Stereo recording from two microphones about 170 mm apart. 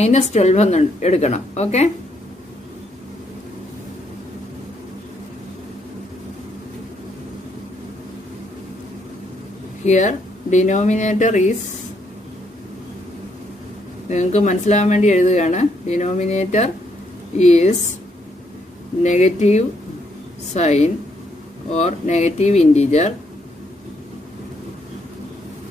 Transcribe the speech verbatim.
Minus twelve എന്ന് എടുക്കണം. Okay, here denominator is, നിങ്ങൾക്ക് മനസ്സിലാവാൻ വേണ്ടി എഴുതുകയാണ്, denominator is negative sign or negative integer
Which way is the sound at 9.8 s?
45° left (ahead or behind).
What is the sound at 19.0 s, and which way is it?
Speech, 45° left (ahead or behind).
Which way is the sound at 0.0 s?
40° left (ahead or behind).